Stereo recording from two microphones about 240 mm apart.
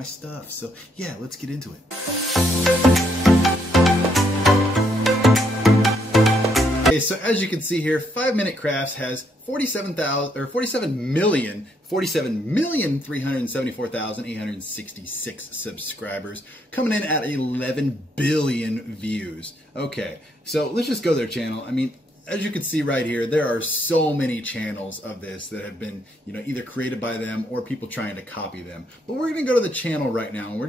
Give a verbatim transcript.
stuff. So yeah, let's get into it. Okay, so as you can see here, Five Minute Crafts has forty-seven thousand or forty-seven million, forty-seven million three hundred seventy-four thousand eight hundred sixty-six subscribers, coming in at eleven billion views. Okay, so let's just go to their channel. I mean, as you can see right here, there are so many channels of this that have been, you know, either created by them or people trying to copy them. But we're going to go to the channel right now, and we're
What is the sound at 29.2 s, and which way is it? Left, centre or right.
A man's voice, centre.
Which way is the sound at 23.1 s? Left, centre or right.
Centre.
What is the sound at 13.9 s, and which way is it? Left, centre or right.
Speech, left.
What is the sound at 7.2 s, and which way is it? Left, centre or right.
Speech, centre.